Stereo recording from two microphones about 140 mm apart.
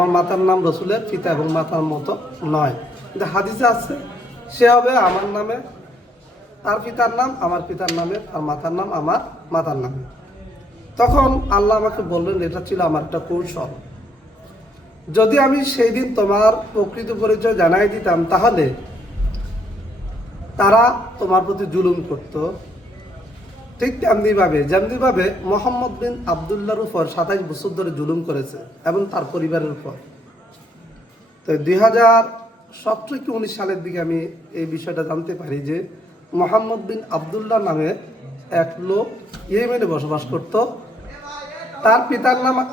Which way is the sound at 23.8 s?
5° left (ahead or behind).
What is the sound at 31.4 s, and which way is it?
A man's voice, 5° left (ahead or behind).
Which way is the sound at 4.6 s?
15° left (ahead or behind).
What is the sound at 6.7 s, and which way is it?
A man's voice, 10° left (ahead or behind).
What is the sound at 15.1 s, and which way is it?
A man's voice, 10° left (ahead or behind).